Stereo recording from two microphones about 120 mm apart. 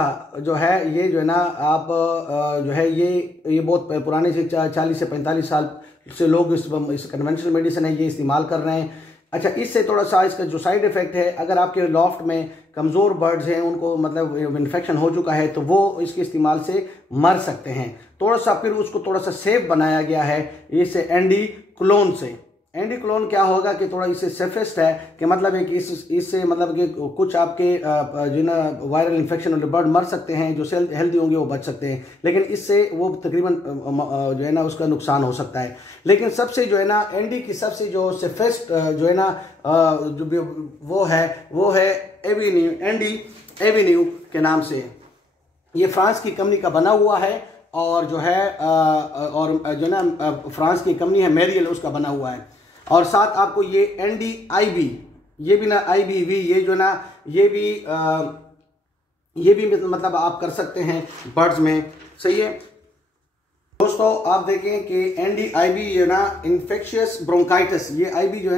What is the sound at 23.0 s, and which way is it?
Speech, 15° left (ahead or behind).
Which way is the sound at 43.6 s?
15° left (ahead or behind).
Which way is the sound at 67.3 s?
25° left (ahead or behind).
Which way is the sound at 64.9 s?
15° left (ahead or behind).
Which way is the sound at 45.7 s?
20° left (ahead or behind).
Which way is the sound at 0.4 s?
20° left (ahead or behind).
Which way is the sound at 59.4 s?
15° left (ahead or behind).